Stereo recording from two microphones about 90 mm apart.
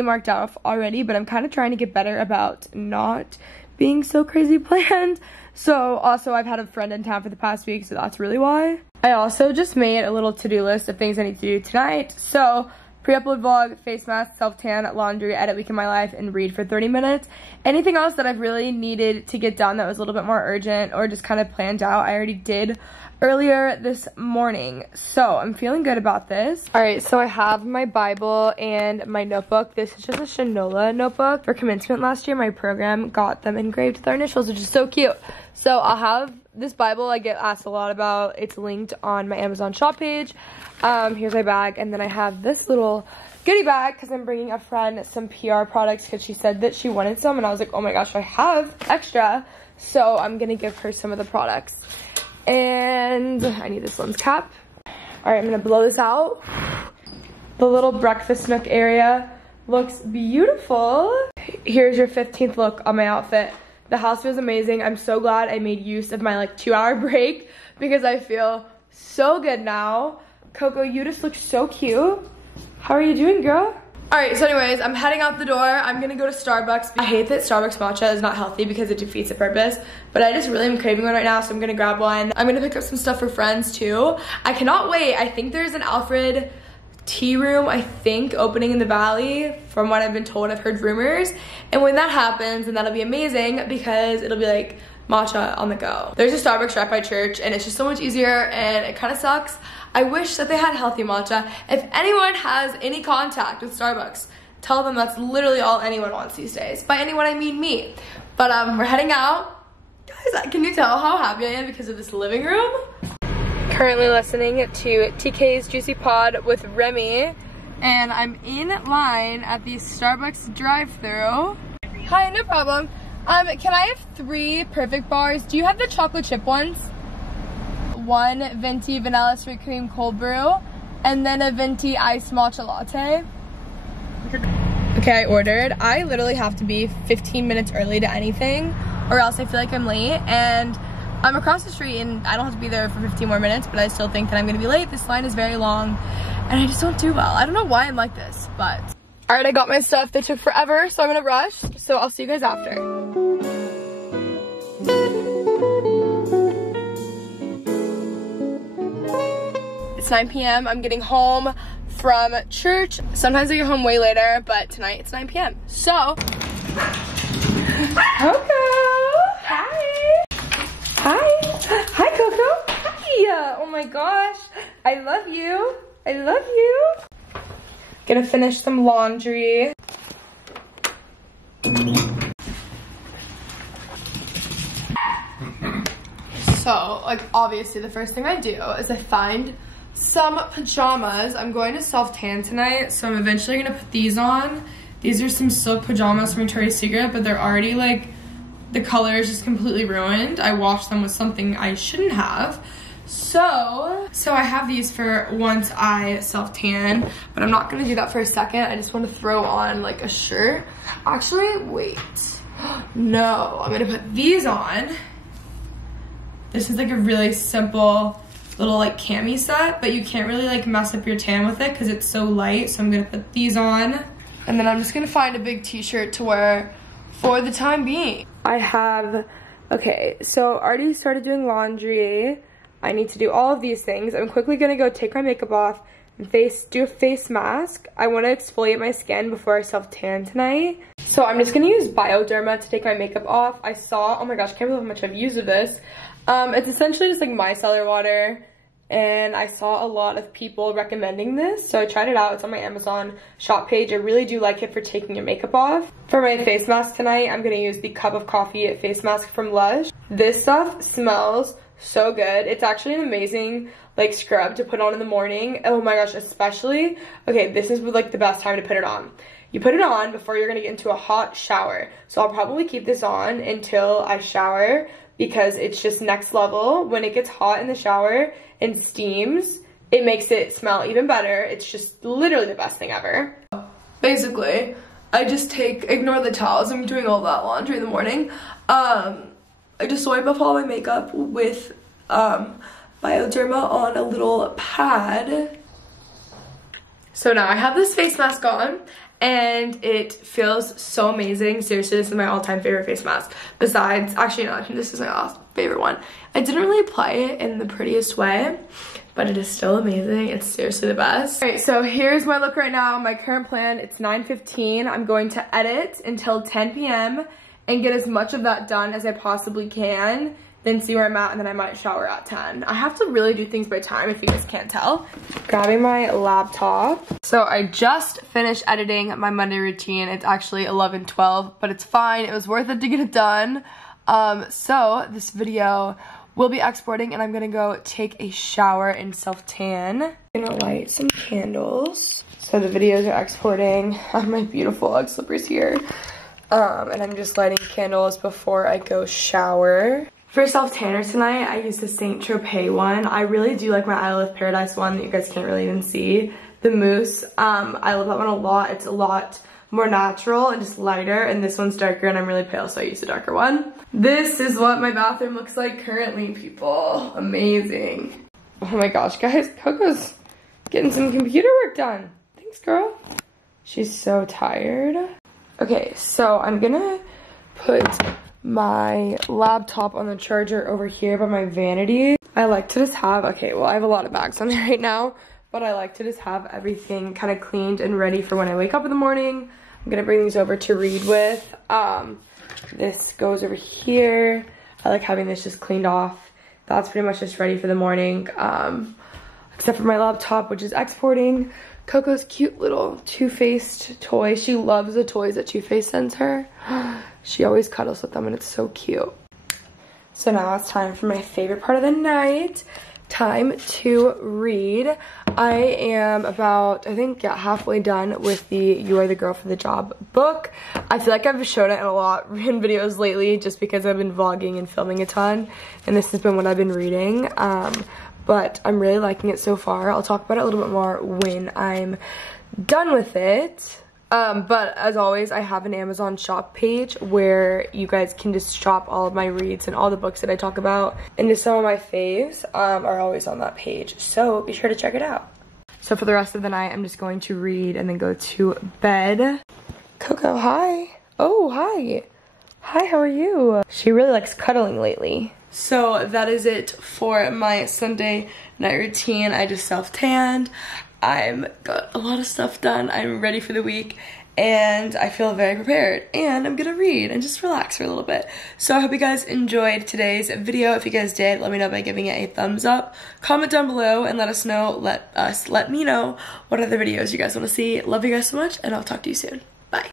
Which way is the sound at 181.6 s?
20° left (ahead or behind).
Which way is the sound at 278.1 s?
25° right (ahead or behind).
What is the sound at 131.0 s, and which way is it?
Speech, 20° left (ahead or behind).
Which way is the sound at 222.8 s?
15° right (ahead or behind).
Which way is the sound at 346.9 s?
15° left (ahead or behind).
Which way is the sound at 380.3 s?
20° right (ahead or behind).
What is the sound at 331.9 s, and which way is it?
A woman's voice, 15° left (ahead or behind).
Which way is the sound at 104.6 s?
Centre (ahead or behind).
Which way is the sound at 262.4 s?
20° right (ahead or behind).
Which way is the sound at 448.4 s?
Centre (ahead or behind).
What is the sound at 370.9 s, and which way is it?
A woman's voice, 20° right (ahead or behind).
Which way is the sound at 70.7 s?
20° right (ahead or behind).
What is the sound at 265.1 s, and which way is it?
A woman's voice, 25° right (ahead or behind).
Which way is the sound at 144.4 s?
15° right (ahead or behind).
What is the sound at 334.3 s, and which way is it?
Speech, 15° right (ahead or behind).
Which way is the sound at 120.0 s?
20° right (ahead or behind).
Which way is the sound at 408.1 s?
10° right (ahead or behind).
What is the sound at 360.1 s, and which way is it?
Speech, 20° right (ahead or behind).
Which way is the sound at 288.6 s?
5° right (ahead or behind).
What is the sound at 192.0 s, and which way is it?
A woman's voice, 15° right (ahead or behind).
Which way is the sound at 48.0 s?
20° right (ahead or behind).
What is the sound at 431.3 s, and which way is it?
A woman's voice, 20° right (ahead or behind).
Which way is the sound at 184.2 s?
20° left (ahead or behind).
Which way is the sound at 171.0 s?
20° right (ahead or behind).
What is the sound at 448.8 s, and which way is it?
Speech, 15° left (ahead or behind).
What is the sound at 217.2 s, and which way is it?
A woman's voice, 15° right (ahead or behind).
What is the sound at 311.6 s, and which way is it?
A woman's voice, 20° right (ahead or behind).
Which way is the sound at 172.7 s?
20° right (ahead or behind).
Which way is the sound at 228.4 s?
20° right (ahead or behind).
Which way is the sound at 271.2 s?
20° right (ahead or behind).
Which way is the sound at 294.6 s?
Centre (ahead or behind).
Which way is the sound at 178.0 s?
25° right (ahead or behind).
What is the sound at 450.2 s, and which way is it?
A woman's voice, 15° right (ahead or behind).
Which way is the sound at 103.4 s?
15° left (ahead or behind).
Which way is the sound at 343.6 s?
20° right (ahead or behind).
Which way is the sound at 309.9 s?
10° right (ahead or behind).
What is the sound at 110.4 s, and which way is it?
A woman's voice, 10° left (ahead or behind).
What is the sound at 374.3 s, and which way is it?
A woman's voice, 20° right (ahead or behind).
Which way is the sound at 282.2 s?
20° right (ahead or behind).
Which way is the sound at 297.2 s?
15° right (ahead or behind).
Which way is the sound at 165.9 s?
20° left (ahead or behind).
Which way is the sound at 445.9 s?
15° left (ahead or behind).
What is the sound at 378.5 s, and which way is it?
Speech, 20° left (ahead or behind).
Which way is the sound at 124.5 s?
20° left (ahead or behind).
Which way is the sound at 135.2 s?
15° right (ahead or behind).